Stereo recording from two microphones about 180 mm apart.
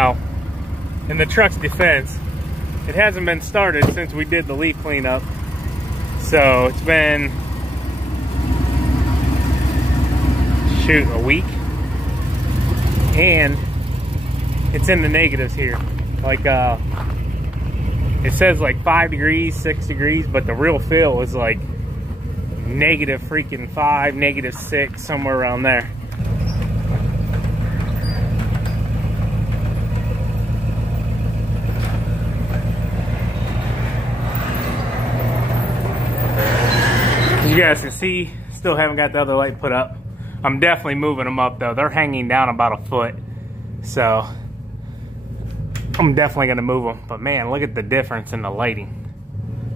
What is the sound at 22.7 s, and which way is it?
Speech, 10° right (ahead or behind).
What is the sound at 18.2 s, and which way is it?
Speech, 10° right (ahead or behind).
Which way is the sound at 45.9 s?
25° right (ahead or behind).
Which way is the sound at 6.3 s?
10° right (ahead or behind).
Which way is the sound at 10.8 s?
5° left (ahead or behind).